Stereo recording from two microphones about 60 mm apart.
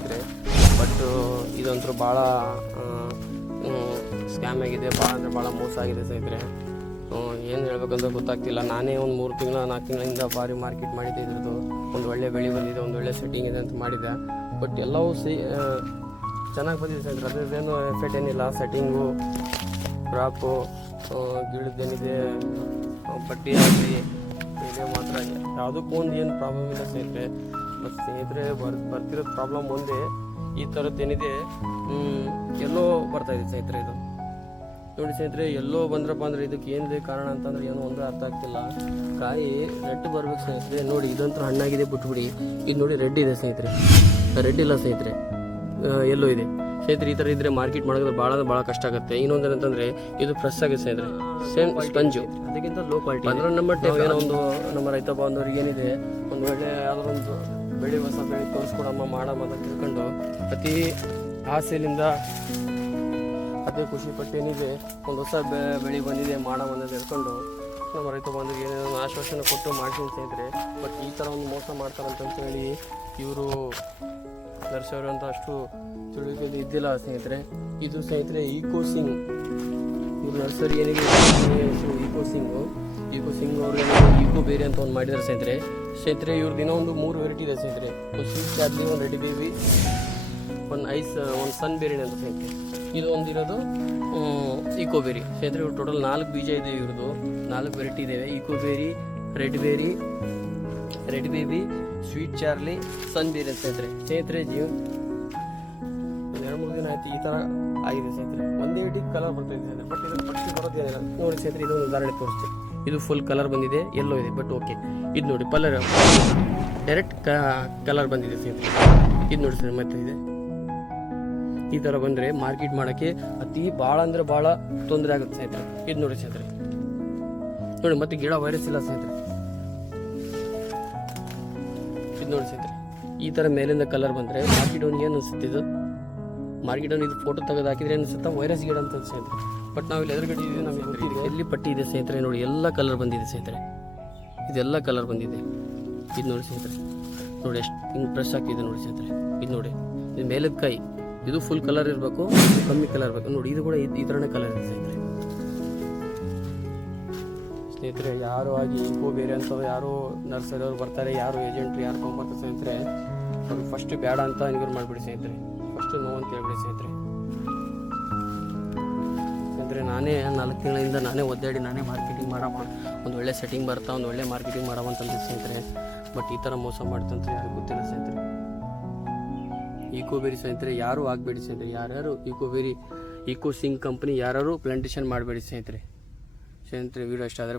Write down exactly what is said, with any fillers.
But ಇದಂತೂ ಭಾಳ scam ಆಗಿದೆ, ಭಾಳ ಅಂದರೆ ಭಾಳ ಮೋಸ ಆಗಿದೆ ಸ್ನೇಹಿತರೆ. ಏನು ಹೇಳ್ಬೇಕಂತ ಗೊತ್ತಾಗ್ತಿಲ್ಲ. ನಾನೇ ಒಂದು ಮೂರು ತಿಂಗಳ ನಾಲ್ಕು ತಿಂಗಳಿಂದ ಭಾರಿ ಮಾರ್ಕೆಟ್ ಮಾಡಿದ್ದೆ. ಇದ್ರದ್ದು ಒಂದು ಒಳ್ಳೆ ಬೆಳೆ ಬಂದಿದೆ, ಒಂದು ಒಳ್ಳೆ ಸೆಟ್ಟಿಂಗ್ ಇದೆ ಅಂತ ಮಾಡಿದ್ದೆ. ಬಟ್ ಎಲ್ಲವೂ ಸಿ ಚೆನ್ನಾಗಿ ಬಂದಿದೆ ಸ್ನೇಹಿತರೆ. ಅದ್ರದ್ದೇನು ಎಫೆಕ್ಟ್ ಏನಿಲ್ಲ. ಸೆಟ್ಟಿಂಗು, ಕ್ರಾಪು, ಗಿಡದ್ದೇನಿದೆ, ಬಡ್ಡಿ ಆಗಲಿ ಇದೆ ಮಾತ್ರ ಯಾವುದಕ್ಕೂ ಒಂದು ಏನು ಪ್ರಾಬ್ಲಮ್ ಇಲ್ಲ ಸ್ನೇಹಿತರೆ. ಮತ್ತು ಸ್ನೇಹಿತರೆ ಬರ್ ಬರ್ತಿರೋದು ಪ್ರಾಬ್ಲಮ್ ಒಂದೇ, ಈ ಥರದ್ದೇನಿದೆ ಎಲ್ಲೋ ಬರ್ತಾಯಿದೆ ಸ್ನೇಹಿತರೆ. ಇದು ನೋಡಿ ಸ್ನೇಹಿತರೆ, ಎಲ್ಲೋ ಬಂದ್ರಪ್ಪ ಅಂದರೆ ಇದಕ್ಕೆ ಏನಿದೆ ಕಾರಣ ಅಂತಂದರೆ ಏನೋ ಒಂದು ಅರ್ಥ ಆಗ್ತಿಲ್ಲ. ಕಾಯಿ ರೆಡ್ ಬರ್ಬೇಕು ಸ್ನೇಹಿತರೆ. ನೋಡಿ ಇದಂತೂ ಹಣ್ಣಾಗಿದೆ, ಬಿಟ್ಬಿಡಿ. ಈಗ ನೋಡಿ ರೆಡ್ ಇದೆ ಸ್ನೇಹಿತರೆ, ರೆಡ್ ಇಲ್ಲ ಸ್ನೇಹಿತರೆ, ಎಲ್ಲೋ ಇದೆ ಸ್ನೇಹಿತರೆ. ಈ ಥರ ಇದ್ದರೆ ಮಾರ್ಕೆಟ್ ಮಾಡೋದ್ರೆ ಭಾಳ ಭಾಳ ಕಷ್ಟ ಆಗುತ್ತೆ. ಇನ್ನೊಂದು ಏನಂತಂದರೆ ಇದು ಫ್ರೆಶ್ ಆಗಿದೆ ಸ್ನೇಹಿತರೆ, ಸೇಮ್ ಸ್ಪಂಜು, ಅದಕ್ಕಿಂತ ಲೋ ಕ್ವಾಲಿಟಿ. ಅದರ ನಮ್ಮ ಏನೋ ಒಂದು ನಮ್ಮ ರೈತ ಬಾಂಧವರಿಗೆ ಏನಿದೆ ಒಂದು ಒಳ್ಳೆ ಯಾವುದೋ ಒಂದು ಬೆಳೆ ಹೊಸ ಬೆಳೆ ತೋರಿಸ್ಕೊಡಮ್ಮ ಮಾಡಮ್ಮ ಅಂತ ತಿಳ್ಕೊಂಡು ಅತಿ ಆಸೆಯಿಂದ ಅದೇ ಖುಷಿ ಪಟ್ಟು ಏನಿದೆ ಒಂದು ಹೊಸ ಬೆಳೆ ಬಂದಿದೆ ಮಾಡಮ್ಮ ಅಂತ ತಿಳ್ಕೊಂಡು ನಮ್ಮ ರೈತ ಬಾಂಧವರಿಗೆ ಏನೇನೋ ಆಶ್ವಾಸನೆ ಕೊಟ್ಟು ಮಾಡ್ತೀನಿ ಸ್ನೇಹಿತರೆ. ಬಟ್ ಈ ಥರ ಒಂದು ಮೋಸ ಮಾಡ್ತಾರಂತಂತೇಳಿ ಇವರು ನರ್ಸರಿ ಅಂತ ಅಷ್ಟು ತಿಳುವಳಿಕೆ ಇದ್ದಿಲ್ಲ ಸ್ನೇಹಿತರೆ. ಇದು ಸ್ನೇಹಿತರೆ ಈಕೋಸಿಂಗ್, ಇವ್ರು ನರ್ಸರಿ ಏನಿದೆ ಹೆಸರು ಈಕೋಸಿಂಗು. ಈಕೋಸಿಂಗ್ ಅವ್ರಿಗೆ ಈಕೋ ಬೇರೆ ಅಂತ ಒಂದು ಮಾಡಿದ್ದಾರೆ ಸ್ನೇಹಿತರೆ. ಸ್ನೇಹಿತರೆ ಇವ್ರದ್ದು ದಿನ ಒಂದು ಮೂರು ವೆರೈಟಿ ಇದೆ ಸ್ನೇಹಿತರೆ. ಒಂದು ಸ್ವೀಟ್ ಚಾರ್ಲಿ, ಒಂದು ರೆಡಿ ಬೇಬಿ, ಒಂದು ಐಸ್, ಒಂದು ಸನ್ ಬೇರಿನ ಅಂತ ಸ್ನೇಹಿತರೆ. ಇದು ಒಂದಿರೋದು ಈಕೋ ಬೇರಿ ಸ್ನೇಹಿತರೆ. ಇವ್ರು ಟೋಟಲ್ ನಾಲ್ಕು ಬೀಜ ಇದೆ, ಇವ್ರದ್ದು ನಾಲ್ಕು ವೆರೈಟಿ ಇದ್ದಾವೆ. ಈಕೋ ಬೇರಿ, ರೆಡ್ ಬೇರಿ, ರೆಡ್ ಬೇಬಿ, ಸ್ವೀಟ್ ಚಾರ್ಲಿ, ಸನ್ ಬೇರಿ ಸ್ನೇಹಿತರೆ. ಸ್ನೇಹಿತರೆ ಜೀವ ಎರಡು ಮೂರು ದಿನ ಆಯ್ತು ಈ ಥರ ಆಗಿದೆ ಸ್ನೇಹಿತರೆ. ಒಂದೇ ಡಿ ಕಲರ್ ಬರ್ತಾ ಇದೆ ಸ್ನೇಹಿತರೆ. ಬಟ್ ಇದನ್ನು ಪಕ್ಷಿ ಬರೋದೇನಿಲ್ಲ ನೋಡಿ ಸ್ನೇಹಿತರೆ. ಇದೊಂದು ಉದಾಹರಣೆ ತೋರಿಸ್ತೀವಿ. ಇದು ಫುಲ್ ಕಲರ್ ಬಂದಿದೆ, ಎಲ್ಲೋ ಇದೆ, ಬಟ್ ಓಕೆ. ಇದು ನೋಡಿ ಪಲ್ಲರ್ ಡೈರೆಕ್ಟ್ ಕಲರ್ ಬಂದಿದೆ ಸ್ನೇಹಿತರೆ. ಇದು ನೋಡಿ ಸರ್, ಮತ್ತೆ ಇದೆ ಈ ಥರ ಬಂದರೆ ಮಾರ್ಕೆಟ್ ಮಾಡೋಕ್ಕೆ ಅತಿ ಭಾಳ ಅಂದರೆ ಭಾಳ ತೊಂದರೆ ಆಗುತ್ತೆ ಸ್ನೇಹಿತರೆ. ಇದು ನೋಡಿ ಸ್ನೇಹಿತರೆ, ನೋಡಿ ಮತ್ತೆ ಗಿಡ ವೈರಸ್ ಇಲ್ಲ ಸ್ನೇಹಿತರೆ. ಇದು ನೋಡಿ ಸ್ನೇಹಿತರೆ, ಈ ಥರ ಮೇಲಿಂದ ಕಲರ್ ಬಂದರೆ ಮಾರ್ಕೆಟ್ ಅವ್ನಿಗೆ ಏನು ಅನಿಸುತ್ತೆ? ಇದು ಮಾರ್ಕೆಟ್ ಅವ್ನು ಇದು ಫೋಟೋ ತೆಗೆದು ಹಾಕಿದ್ರೆ ಅನಿಸುತ್ತಾ ವೈರಸ್ ಗಿಡ ಅಂತ ಸ್ನೇಹಿತರೆ. ಬಟ್ ನಾವು ಇಲ್ಲಿ ಎದುರುಗಡೆ ಇದೆ, ನಮಗೆ ಗೊತ್ತಿದೆ ಎಲ್ಲಿ ಪಟ್ಟಿ ಇದೆ ಸ್ನೇಹಿತರೆ. ನೋಡಿ ಎಲ್ಲ ಕಲರ್ ಬಂದಿದೆ ಸ್ನೇಹಿತರೆ, ಇದೆಲ್ಲ ಕಲರ್ ಬಂದಿದೆ. ಇದು ನೋಡಿ ಸ್ನೇಹಿತರೆ, ನೋಡಿ ಎಷ್ಟು ಹಿಂಗೆ ಫ್ರೆಶ್ ಆಗ್ತಿದೆ ನೋಡಿ ಸ್ನೇಹಿತರೆ. ಇದು ನೋಡಿ, ಇದು ಮೇಲದ ಕಾಯಿ, ಇದು ಫುಲ್ ಕಲರ್ ಇರಬೇಕು, ಕಮ್ಮಿ ಕಲರ್ ಇರಬೇಕು. ನೋಡಿ ಇದು ಕೂಡ ಈ ಥರನೇ ಕಲರ್ ಇದೆ ಸ್ನೇಹಿತರೆ. ಸ್ನೇಹಿತರೆ ಯಾರು ಆಗಿ ಈಕೋ ಬೇರೆ ಅಂತ ಯಾರು ನರ್ಸರಿ ಅವ್ರು ಬರ್ತಾರೆ, ಯಾರು ಏಜೆಂಟ್ರು ಯಾರು ತೊಗೊಂಬರ್ತಾರೆ ಸ್ನೇಹಿತರೆ, ಅವ್ರಿಗೆ ಫಸ್ಟ್ ಬೇಡ ಅಂತ ಇನ್ಕ್ವೈರಿ ಮಾಡಿಬಿಡಿ ಸ್ನೇಹಿತರೆ. ಫಸ್ಟ್ ನೋ ಅಂತ ಹೇಳ್ಬಿಡಿ ಸ್ನೇಹಿತರೆ. ಸ್ನೇಹಿತರೆ ನಾನೇ ನಾಲ್ಕು ತಿಂಗಳಿಂದ ನಾನೇ ಒದ್ದಾಡಿ ನಾನೇ ಮಾರ್ಕೆಟಿಂಗ್ ಮಾಡಮ್ಮ, ಒಂದು ಒಳ್ಳೆ ಸೆಟ್ಟಿಂಗ್ ಬರ್ತಾ ಒಂದು ಒಳ್ಳೆ ಮಾರ್ಕೆಟಿಂಗ್ ಮಾಡಮ್ಮ ಅಂತಂದ್ರೆ ಸ್ನೇಹಿತರೆ. ಬಟ್ ಈ ಥರ ಮೋಸ ಮಾಡ್ತಂತ ಯಾರು ಗೊತ್ತಿಲ್ಲ ಸ್ನೇಹಿತರೆ. ಈಕೋ ಬೇರಿ ಸ್ನೇಹಿತರೆ ಯಾರು ಆಗಬೇಡಿ ಸ್ನೇಹಿತರೆ. ಯಾರ್ಯಾರು ಈಕೋ ಬೇರಿ ಈಕೋ ಸಿಂಗ್ ಕಂಪ್ನಿ ಯಾರು ಪ್ಲಾಂಟೇಶನ್ ಮಾಡಬೇಡಿ ಸ್ನೇಹಿತರೆ. ಸ್ನೇಹಿತರೆ ವಿಡಿಯೋ ಇಷ್ಟ ಆದರೆ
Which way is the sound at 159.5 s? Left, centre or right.
Right.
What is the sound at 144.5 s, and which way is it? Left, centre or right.
Speech, centre.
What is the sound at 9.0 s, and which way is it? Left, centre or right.
Speech, centre.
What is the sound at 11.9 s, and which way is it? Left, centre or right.
Speech, right.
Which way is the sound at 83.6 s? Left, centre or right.
Centre.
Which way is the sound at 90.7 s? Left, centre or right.
Centre.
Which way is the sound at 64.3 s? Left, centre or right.
Right.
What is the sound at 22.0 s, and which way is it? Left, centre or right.
Speech, right.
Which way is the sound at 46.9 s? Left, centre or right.
Centre.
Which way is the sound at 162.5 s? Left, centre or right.
Right.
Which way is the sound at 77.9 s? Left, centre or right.
Right.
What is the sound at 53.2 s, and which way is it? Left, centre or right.
A man's voice, centre.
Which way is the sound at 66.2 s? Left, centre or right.
Right.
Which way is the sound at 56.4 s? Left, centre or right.
Right.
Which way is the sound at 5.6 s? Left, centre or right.
Right.